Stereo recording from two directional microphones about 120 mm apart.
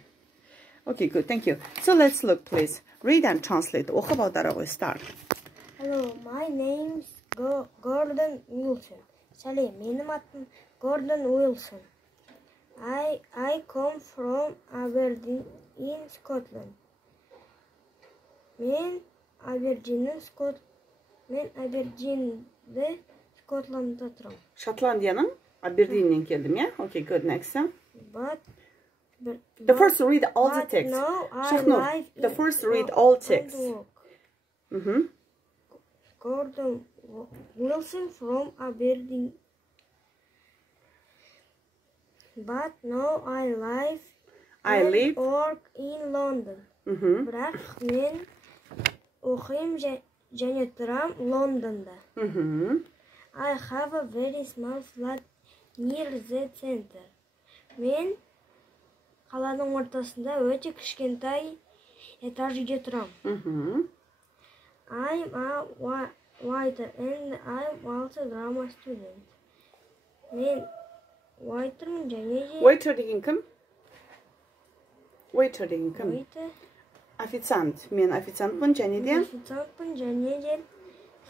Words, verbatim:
Okay, good. Thank you. So let's look, please. Read and translate. Oxuba darag'oy, start. Hello, my name's Go Gordon Wilson. Salam, menim atim Gordon Wilson. I I come from Aberdeen in Scotland. Men Aberdeen Scot men Aberdeen'de Scotland'da turam. Şotlandiyanın Aberdeen'den geldim ya. Okay, good. Next. But But, the first read all the text. Shahnur, the first read all text. Mm-hmm. Gordon Wilson from Aberdeen. But now I live. I live. Work in London. Mm-hmm. Бірақ мен оқимын және тұрам Лондонда. Mm-hmm. I have a very small flat near the center. Мен қаланың ортасында өте кішкентай этаж үйде тұрам. Mm-hmm. I'm a writer and I'm also a drama student. Мен writerмын және де... Waiter деген кім? Waiter деген кім? Waiter. Официант. Мен официантпын және де... Официантпын және де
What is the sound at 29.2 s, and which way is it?
Speech, 20° left (ahead or behind).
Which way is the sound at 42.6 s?
30° left (ahead or behind).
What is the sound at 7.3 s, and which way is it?
Speech, centre (ahead or behind).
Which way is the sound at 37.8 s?
25° left (ahead or behind).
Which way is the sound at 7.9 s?
20° left (ahead or behind).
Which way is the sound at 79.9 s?
5° left (ahead or behind).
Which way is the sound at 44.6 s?
15° left (ahead or behind).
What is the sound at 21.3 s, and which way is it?
Speech, 30° left (ahead or behind).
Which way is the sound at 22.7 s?
25° left (ahead or behind).